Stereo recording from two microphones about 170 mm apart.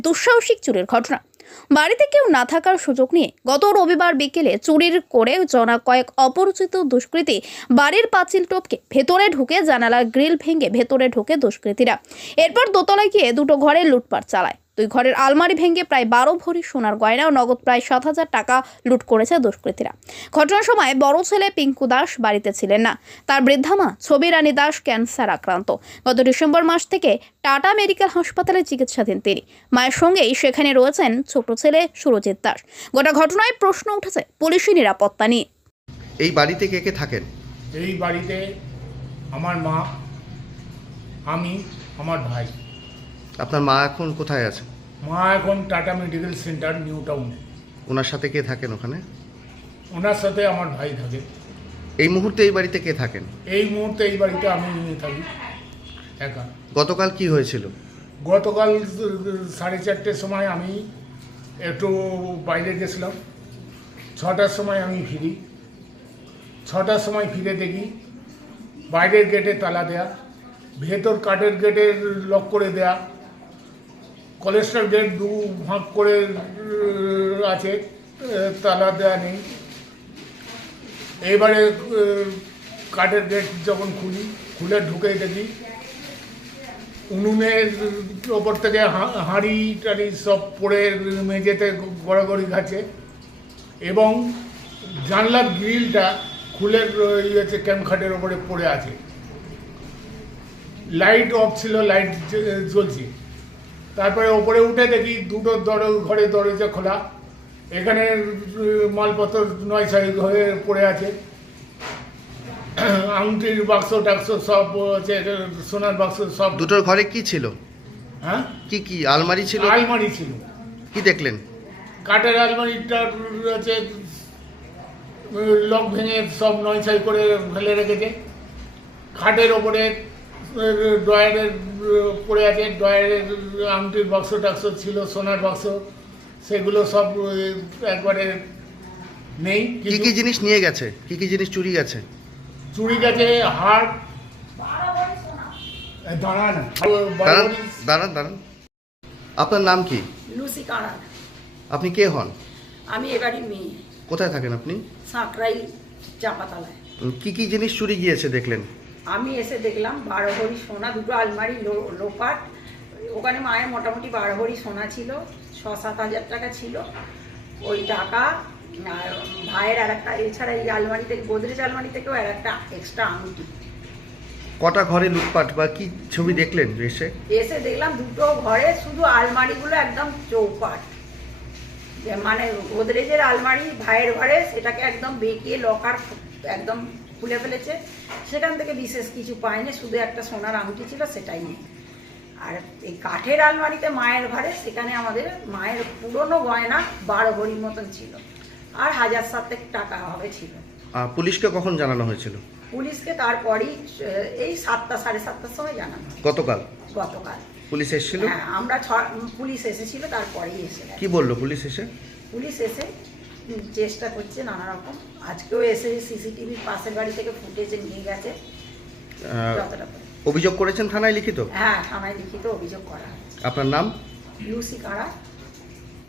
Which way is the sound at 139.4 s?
5° right (ahead or behind).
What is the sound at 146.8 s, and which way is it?
A man's voice, centre (ahead or behind).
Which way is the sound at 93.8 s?
5° right (ahead or behind).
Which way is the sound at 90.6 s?
5° right (ahead or behind).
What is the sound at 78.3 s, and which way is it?
A man's voice, 10° right (ahead or behind).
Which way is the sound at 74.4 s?
5° right (ahead or behind).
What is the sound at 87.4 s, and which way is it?
A man's voice, 10° right (ahead or behind).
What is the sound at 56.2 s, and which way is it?
A man's voice, 5° right (ahead or behind).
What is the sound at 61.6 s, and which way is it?
A man's voice, 5° right (ahead or behind).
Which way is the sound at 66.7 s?
10° right (ahead or behind).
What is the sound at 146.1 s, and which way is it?
Speech, 20° left (ahead or behind).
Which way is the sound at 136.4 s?
5° right (ahead or behind).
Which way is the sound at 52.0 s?
5° right (ahead or behind).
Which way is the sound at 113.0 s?
5° right (ahead or behind).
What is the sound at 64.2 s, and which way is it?
A man's voice, 5° right (ahead or behind).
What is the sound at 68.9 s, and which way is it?
A man's voice, 5° right (ahead or behind).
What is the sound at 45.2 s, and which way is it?
A man's voice, 5° right (ahead or behind).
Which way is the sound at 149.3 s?
5° right (ahead or behind).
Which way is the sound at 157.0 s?
10° right (ahead or behind).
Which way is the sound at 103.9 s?
5° right (ahead or behind).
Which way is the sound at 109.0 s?
10° right (ahead or behind).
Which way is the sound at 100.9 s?
5° right (ahead or behind).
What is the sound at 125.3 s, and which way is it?
A man's voice, 5° right (ahead or behind).